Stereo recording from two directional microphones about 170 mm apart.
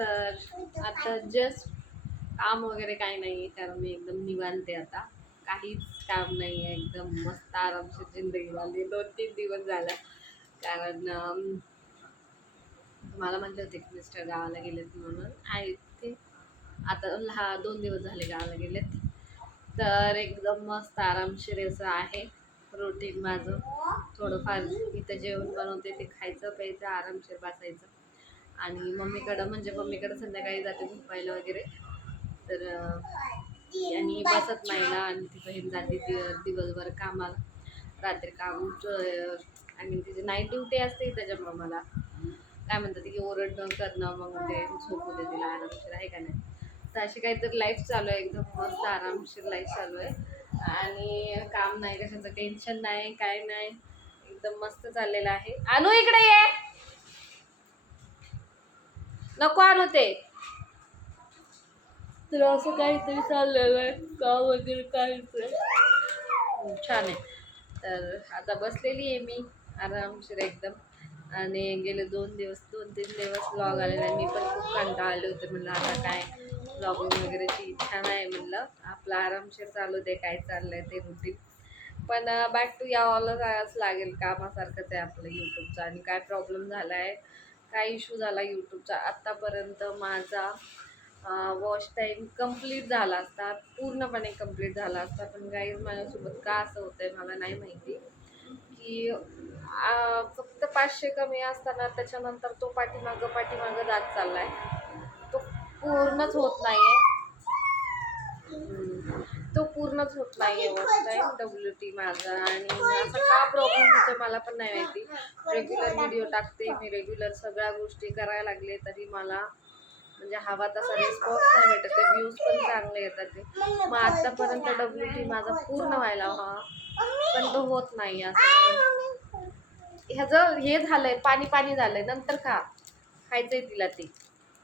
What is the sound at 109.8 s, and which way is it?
A woman's voice, 10° left (ahead or behind).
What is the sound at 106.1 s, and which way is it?
Speech, 5° left (ahead or behind).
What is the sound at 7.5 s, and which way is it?
Female singing, 5° left (ahead or behind).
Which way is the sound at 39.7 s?
20° left (ahead or behind).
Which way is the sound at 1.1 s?
10° left (ahead or behind).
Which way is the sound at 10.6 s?
5° left (ahead or behind).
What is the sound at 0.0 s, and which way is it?
Child singing, 15° left (ahead or behind).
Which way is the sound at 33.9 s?
5° left (ahead or behind).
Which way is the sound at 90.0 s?
10° left (ahead or behind).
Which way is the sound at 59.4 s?
10° left (ahead or behind).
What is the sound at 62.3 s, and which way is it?
A woman's voice, 10° left (ahead or behind).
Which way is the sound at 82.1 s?
5° left (ahead or behind).